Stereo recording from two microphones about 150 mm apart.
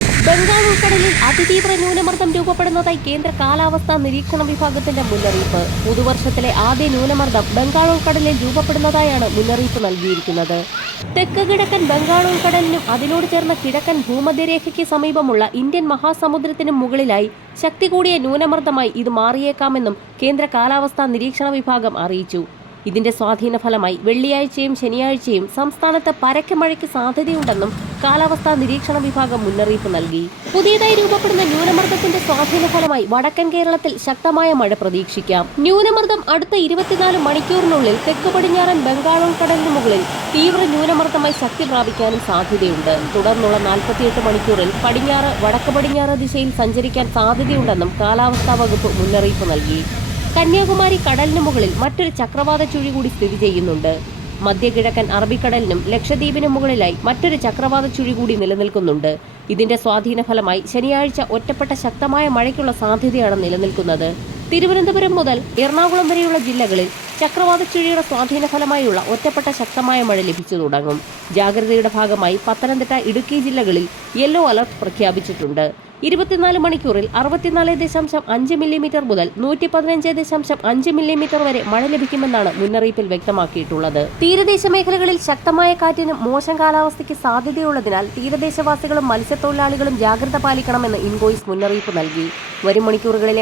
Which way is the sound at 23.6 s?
40° right (ahead or behind).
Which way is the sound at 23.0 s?
40° right (ahead or behind).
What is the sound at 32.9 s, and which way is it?
A woman's voice, 40° right (ahead or behind).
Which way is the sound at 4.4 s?
30° right (ahead or behind).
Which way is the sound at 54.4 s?
50° right (ahead or behind).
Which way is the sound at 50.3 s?
45° right (ahead or behind).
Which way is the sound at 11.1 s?
45° right (ahead or behind).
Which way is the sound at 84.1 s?
25° right (ahead or behind).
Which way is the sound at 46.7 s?
35° right (ahead or behind).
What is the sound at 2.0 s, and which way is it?
Speech, 40° right (ahead or behind).